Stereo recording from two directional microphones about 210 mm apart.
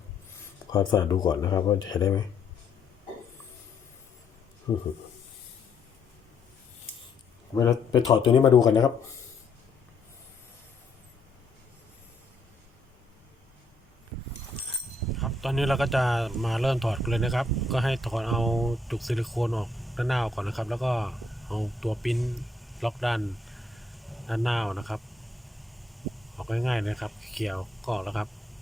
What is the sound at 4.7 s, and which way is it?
Speech, 20° left (ahead or behind).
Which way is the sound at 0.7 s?
20° left (ahead or behind).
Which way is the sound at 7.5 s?
15° left (ahead or behind).